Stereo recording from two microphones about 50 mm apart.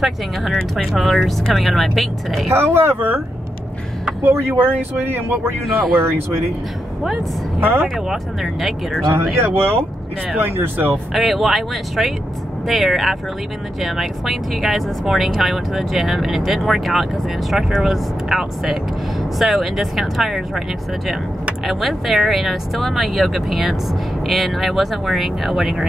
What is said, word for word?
expecting one hundred twenty dollars coming out of my bank today. However, what were you wearing, sweetie, and what were you not wearing, sweetie? What? You huh? look like I walked in there naked or something. Uh, yeah, well, explain no. yourself. Okay, well, I went straight there after leaving the gym. I explained to you guys this morning how I went to the gym and it didn't work out because the instructor was out sick. So, and Discount Tires right next to the gym. I went there and I was still in my yoga pants and I wasn't wearing a wedding ring.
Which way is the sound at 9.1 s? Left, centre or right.
Right.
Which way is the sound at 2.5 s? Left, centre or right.
Right.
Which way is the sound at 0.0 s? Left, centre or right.
Centre.